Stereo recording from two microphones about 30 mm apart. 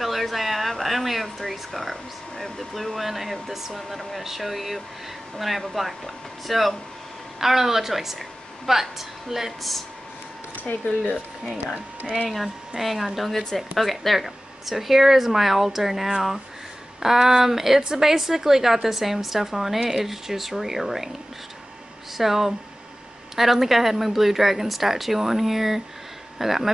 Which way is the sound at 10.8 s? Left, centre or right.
Left.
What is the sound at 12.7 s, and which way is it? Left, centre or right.
Speech, centre.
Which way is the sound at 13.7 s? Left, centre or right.
Centre.